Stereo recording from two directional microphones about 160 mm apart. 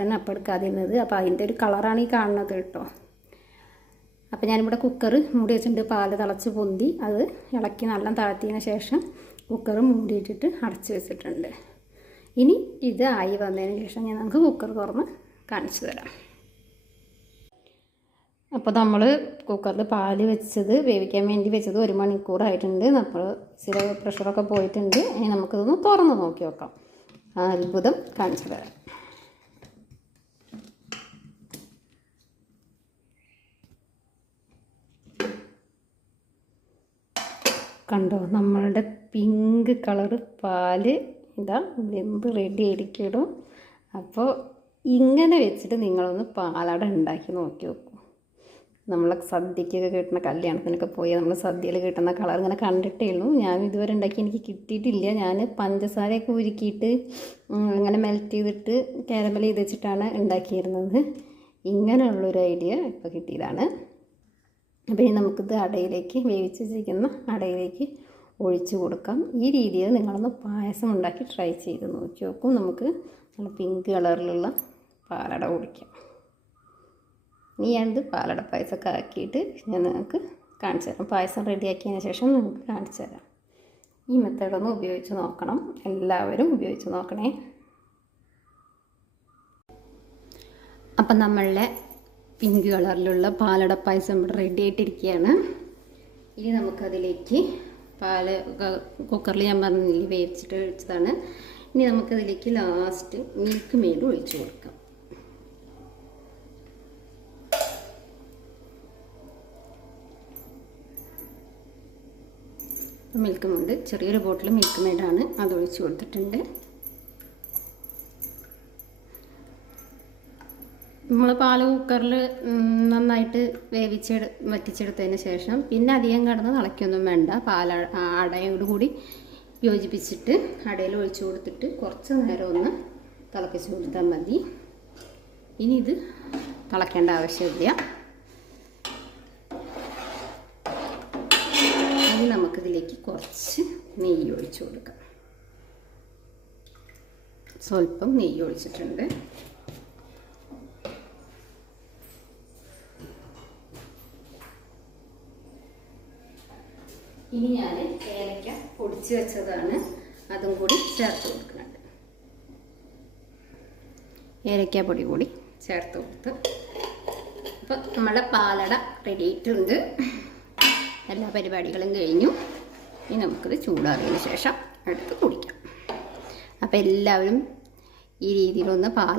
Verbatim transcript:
ഞാൻ അപ്പം എടുക്കാതിരുന്നത്. അപ്പോൾ അതിൻ്റെ ഒരു കളറാണ് ഈ കാണുന്നത് കേട്ടോ. അപ്പോൾ ഞാനിവിടെ കുക്കർ മൂടി വെച്ചിട്ടുണ്ട്. പാൽ തിളച്ച് പൊന്തി അത് ഇളക്കി നല്ല താഴ്ത്തിയതിന് ശേഷം കുക്കർ മൂടിയിട്ടിട്ട് അടച്ച് വെച്ചിട്ടുണ്ട്. ഇനി ഇത് ആയി വന്നതിന് ശേഷം ഞാൻ നമുക്ക് കുക്കർ തുറന്ന് കാണിച്ചു തരാം. അപ്പോൾ നമ്മൾ കുക്കറിൽ പാൽ വെച്ചത് വേവിക്കാൻ വേണ്ടി വെച്ചത് ഒരു മണിക്കൂറായിട്ടുണ്ട്. നമ്മൾ ചില പ്രഷറൊക്കെ പോയിട്ടുണ്ട്. ഇനി നമുക്കിതൊന്ന് തുറന്ന് നോക്കി നോക്കാം. അത്ഭുതം കാണിച്ചു തരാം. കണ്ടോ, നമ്മളുടെ പിങ്ക് കളറ് പാല് ഇതാ വെന്ത് റെഡി ആയിരിക്കും. അപ്പോൾ ഇങ്ങനെ വെച്ചിട്ട് നിങ്ങളൊന്ന് പാലട ഉണ്ടാക്കി നോക്കി നോക്കൂ. നമ്മളെ സദ്യക്കൊക്കെ കിട്ടുന്ന കല്യാണത്തിനൊക്കെ പോയി നമ്മൾ സദ്യയിൽ കിട്ടുന്ന കളർ ഇങ്ങനെ കണ്ടിട്ടേ ഉള്ളൂ. ഞാൻ ഇതുവരെ ഉണ്ടാക്കി എനിക്ക് കിട്ടിയിട്ടില്ല. ഞാൻ പഞ്ചസാരയൊക്കെ ഉരുക്കിയിട്ട് അങ്ങനെ മെൽറ്റ് ചെയ്തിട്ട് കാരമൽ ചെയ്ത് വെച്ചിട്ടാണ് ഉണ്ടാക്കിയിരുന്നത്. ഇങ്ങനെയുള്ളൊരു ഐഡിയ ഇപ്പോൾ കിട്ടിയതാണ്. അപ്പോൾ ഇനി നമുക്കിത് അടയിലേക്ക് വേവിച്ച് വെച്ചിരിക്കുന്ന അടയിലേക്ക് ഒഴിച്ച് കൊടുക്കാം. ഈ രീതിയിൽ നിങ്ങളൊന്ന് പായസം ഉണ്ടാക്കി ട്രൈ ചെയ്ത് നോക്കി നോക്കും. നമുക്ക് നല്ല പിങ്ക് കളറിലുള്ള പാലട കുടിക്കാം. ഇനി ഞാനിത് പാലട പായസമൊക്കെ ആക്കിയിട്ട് ഞാൻ നിങ്ങൾക്ക് കാണിച്ചു തരാം. പായസം റെഡിയാക്കിയതിന് ശേഷം നിങ്ങൾക്ക് കാണിച്ചു തരാം. ഈ മെത്തേഡൊന്ന് ഉപയോഗിച്ച് നോക്കണം, എല്ലാവരും ഉപയോഗിച്ച് നോക്കണേ. അപ്പം നമ്മളുടെ പിങ്ക് കളറിലുള്ള പാലട പായസം ഇവിടെ റെഡി ആയിട്ടിരിക്കുകയാണ്. ഇനി നമുക്കതിലേക്ക് പാല് കുക്കറിൽ ഞാൻ പറഞ്ഞില്ല വേവിച്ചിട്ട് ഒഴിച്ചതാണ്. ഇനി നമുക്കതിലേക്ക് ലാസ്റ്റ് മിൽക്ക് മെയ്ഡ് ഒഴിച്ച് കൊടുക്കാം. മിൽക്ക് മെയ്ഡ് ചെറിയൊരു ബോട്ടിൽ മിൽക്ക് മെയ്ഡാണ്, അത് ഒഴിച്ച് കൊടുത്തിട്ടുണ്ട്. നമ്മൾ പാൽ കുക്കറിൽ നന്നായിട്ട് വേവിച്ചെടു വറ്റിച്ചെടുത്തതിന് ശേഷം പിന്നെ അധികം കിടന്ന് തിളയ്ക്കൊന്നും വേണ്ട. പാൽ അടയോട് കൂടി യോജിപ്പിച്ചിട്ട് അടയിൽ ഒഴിച്ച് കൊടുത്തിട്ട് കുറച്ച് നേരം ഒന്ന് തിളപ്പിച്ച് കൊടുത്താൽ മതി. ഇനി ഇത് തിളയ്ക്കേണ്ട ആവശ്യമില്ല. ഇനി നമുക്കിതിലേക്ക് കുറച്ച് നെയ്യ് ഒഴിച്ച് കൊടുക്കാം. സ്വല്പം നെയ്യ് ഒഴിച്ചിട്ടുണ്ട്. ഇനി ഞാൻ ഏലക്ക പൊടിച്ച് വെച്ചതാണ്, അതും കൂടി ചേർത്ത് കൊടുക്കുന്നുണ്ട്. ഏലക്ക പൊടി കൂടി ചേർത്ത് കൊടുത്ത് അപ്പോൾ നമ്മുടെ പാലട റെഡി ആയിട്ടുണ്ട്. എല്ലാ പരിപാടികളും കഴിഞ്ഞു. ഇനി നമുക്കിത് ചൂടാറിയതിന് ശേഷം എടുത്ത് കുടിക്കാം. അപ്പോൾ എല്ലാവരും ഈ രീതിയിലൊന്ന് പാല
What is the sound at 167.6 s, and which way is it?
A woman's voice, 90° right.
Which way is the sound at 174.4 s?
90° right.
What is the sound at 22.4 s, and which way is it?
A woman's voice, 15° left (ahead or behind).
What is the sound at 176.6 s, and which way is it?
A woman's voice, 85° right.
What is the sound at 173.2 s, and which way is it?
Speech, 70° right (ahead or behind).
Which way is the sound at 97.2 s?
55° right (ahead or behind).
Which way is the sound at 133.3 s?
60° right (ahead or behind).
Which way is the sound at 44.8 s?
10° left (ahead or behind).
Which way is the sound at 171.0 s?
90° right.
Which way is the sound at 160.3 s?
70° right (ahead or behind).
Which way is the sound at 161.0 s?
90° right.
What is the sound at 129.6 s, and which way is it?
A woman's voice, 80° right.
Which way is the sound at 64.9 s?
10° left (ahead or behind).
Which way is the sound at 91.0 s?
90° right.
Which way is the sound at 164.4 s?
90° right.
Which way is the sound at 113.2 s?
90° right.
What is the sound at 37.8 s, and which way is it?
A woman's voice, 10° left (ahead or behind).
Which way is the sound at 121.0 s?
90° right.